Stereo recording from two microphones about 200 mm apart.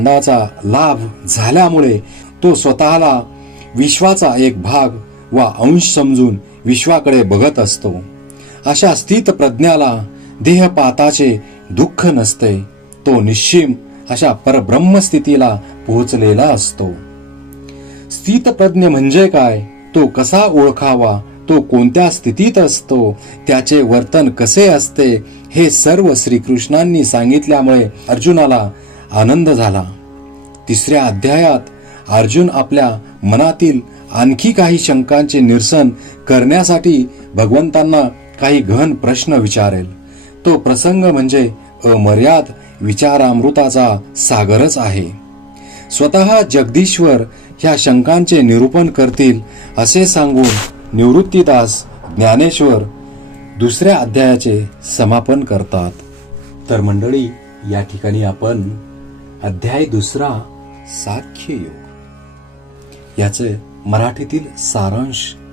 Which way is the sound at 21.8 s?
40° right (ahead or behind).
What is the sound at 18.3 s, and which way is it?
Speech, 45° right (ahead or behind).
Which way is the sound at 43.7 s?
45° right (ahead or behind).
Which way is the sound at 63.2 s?
40° right (ahead or behind).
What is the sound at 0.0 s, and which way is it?
Speech, 45° right (ahead or behind).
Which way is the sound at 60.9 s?
40° right (ahead or behind).